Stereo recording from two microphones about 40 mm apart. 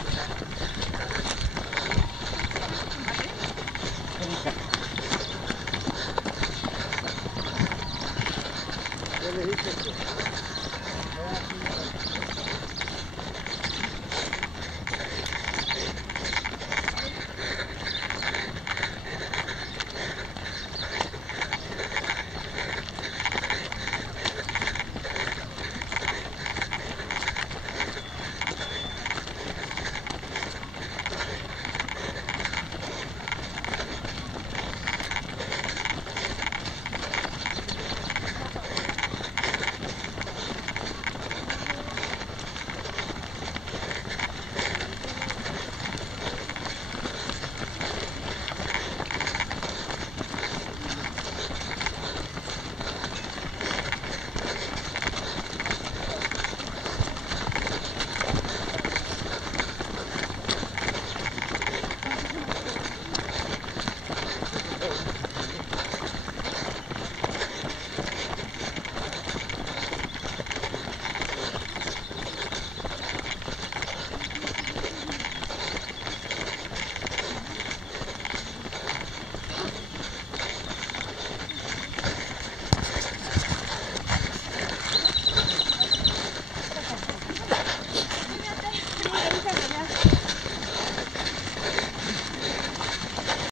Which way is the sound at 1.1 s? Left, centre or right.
Right.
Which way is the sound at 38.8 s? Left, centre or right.
Centre.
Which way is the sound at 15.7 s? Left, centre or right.
Centre.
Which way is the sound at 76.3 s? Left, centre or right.
Centre.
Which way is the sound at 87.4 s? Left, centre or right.
Centre.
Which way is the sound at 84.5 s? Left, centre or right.
Centre.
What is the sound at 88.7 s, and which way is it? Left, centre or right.
Run, centre.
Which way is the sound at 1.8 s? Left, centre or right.
Centre.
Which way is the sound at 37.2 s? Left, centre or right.
Right.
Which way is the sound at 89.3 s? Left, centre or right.
Centre.